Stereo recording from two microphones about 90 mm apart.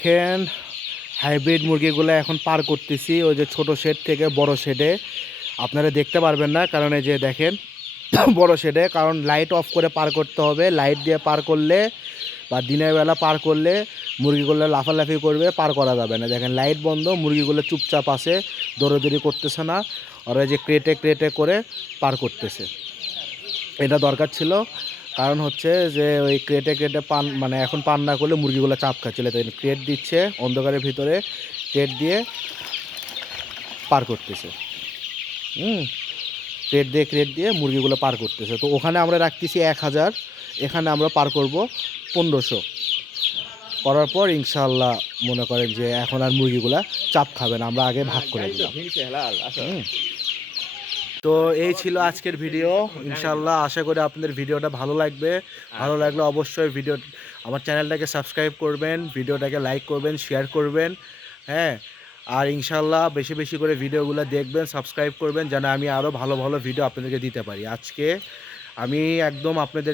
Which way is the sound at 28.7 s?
35° right (ahead or behind).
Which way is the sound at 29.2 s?
10° right (ahead or behind).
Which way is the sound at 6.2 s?
5° right (ahead or behind).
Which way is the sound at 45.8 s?
35° right (ahead or behind).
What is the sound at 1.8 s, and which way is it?
Speech, 10° right (ahead or behind).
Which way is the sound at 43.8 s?
35° right (ahead or behind).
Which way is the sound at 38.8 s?
35° right (ahead or behind).